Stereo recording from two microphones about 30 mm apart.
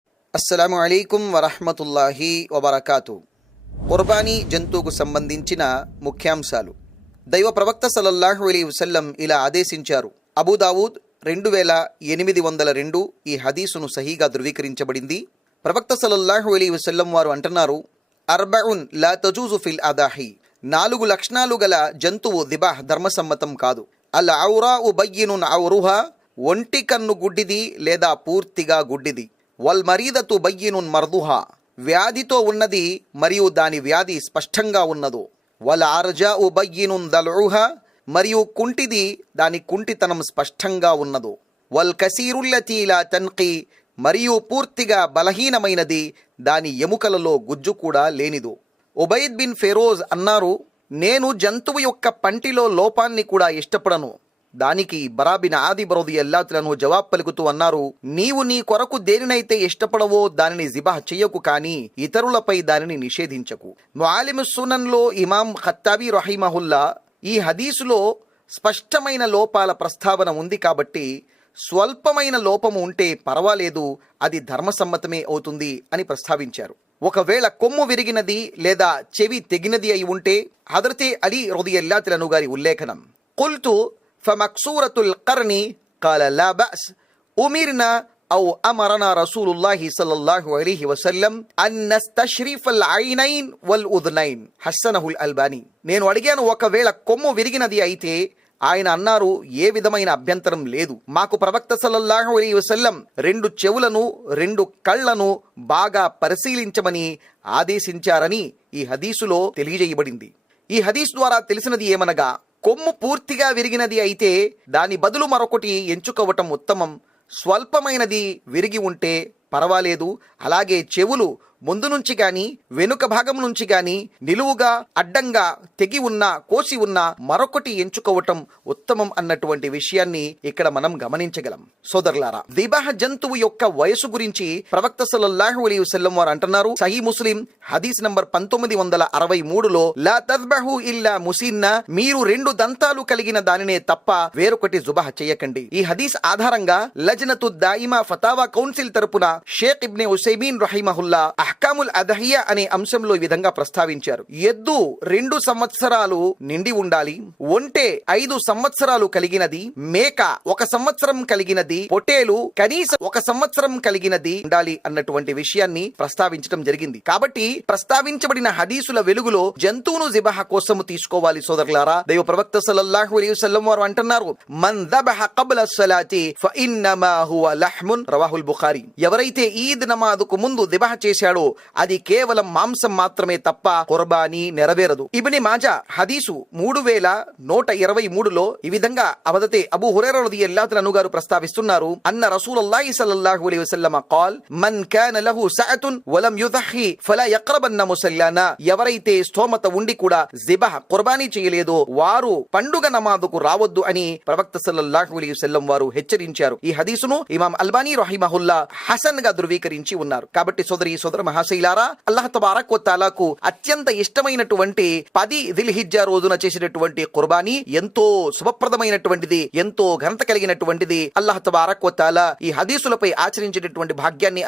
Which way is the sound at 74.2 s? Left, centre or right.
Right.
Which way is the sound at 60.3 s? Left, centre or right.
Right.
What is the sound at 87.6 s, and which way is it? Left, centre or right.
Speech, right.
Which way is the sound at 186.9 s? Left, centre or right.
Right.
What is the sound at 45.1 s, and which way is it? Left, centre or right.
Speech, centre.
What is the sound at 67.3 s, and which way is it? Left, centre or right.
Speech, right.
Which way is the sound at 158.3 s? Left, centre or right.
Right.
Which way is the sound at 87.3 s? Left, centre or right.
Right.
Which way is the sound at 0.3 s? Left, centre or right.
Centre.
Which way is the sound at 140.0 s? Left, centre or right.
Right.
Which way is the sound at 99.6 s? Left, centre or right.
Right.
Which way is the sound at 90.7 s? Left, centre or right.
Right.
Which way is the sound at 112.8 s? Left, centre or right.
Right.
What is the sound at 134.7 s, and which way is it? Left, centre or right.
Speech, right.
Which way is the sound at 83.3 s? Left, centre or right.
Right.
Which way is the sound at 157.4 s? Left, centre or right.
Right.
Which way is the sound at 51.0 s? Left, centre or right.
Right.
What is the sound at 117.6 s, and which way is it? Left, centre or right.
Speech, right.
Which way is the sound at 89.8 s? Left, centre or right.
Right.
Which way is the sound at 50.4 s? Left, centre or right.
Right.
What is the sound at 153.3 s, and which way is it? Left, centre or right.
Speech, right.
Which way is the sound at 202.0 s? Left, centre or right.
Right.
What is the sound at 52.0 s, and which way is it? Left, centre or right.
A man's voice, right.